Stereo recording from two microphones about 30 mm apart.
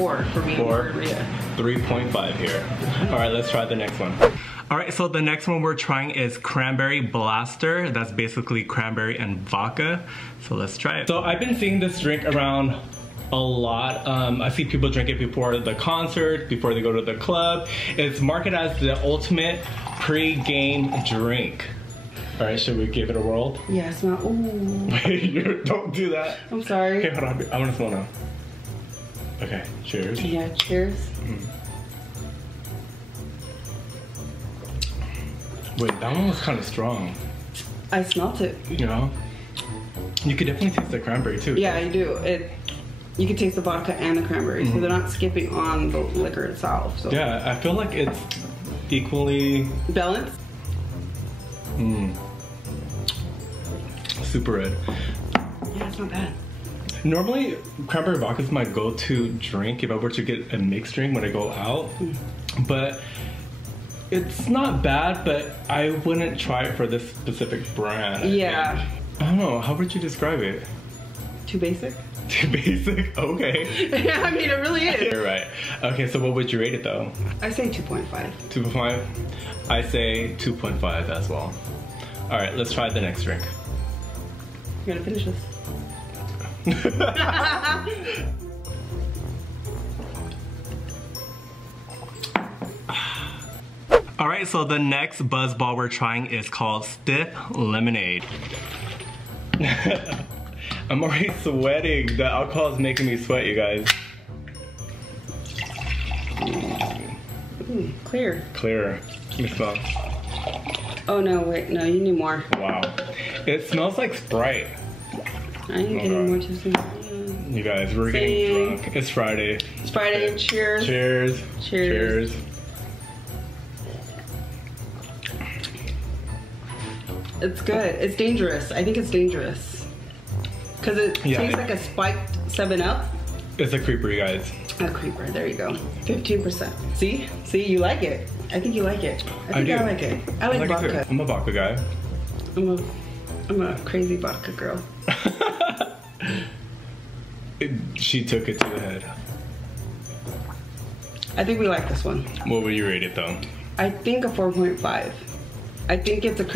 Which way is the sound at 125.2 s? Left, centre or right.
Centre.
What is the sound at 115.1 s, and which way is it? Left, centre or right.
Music, centre.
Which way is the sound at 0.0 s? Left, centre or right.
Centre.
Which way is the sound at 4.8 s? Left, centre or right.
Left.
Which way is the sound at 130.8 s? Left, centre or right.
Centre.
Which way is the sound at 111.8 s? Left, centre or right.
Centre.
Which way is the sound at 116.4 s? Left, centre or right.
Centre.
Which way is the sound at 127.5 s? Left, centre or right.
Centre.